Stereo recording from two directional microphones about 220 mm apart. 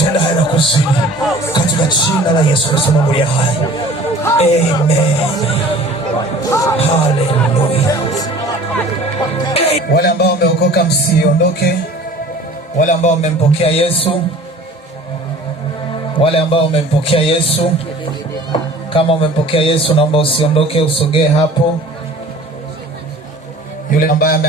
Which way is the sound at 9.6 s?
25° left (ahead or behind).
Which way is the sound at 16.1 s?
25° left (ahead or behind).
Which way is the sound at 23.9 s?
40° left (ahead or behind).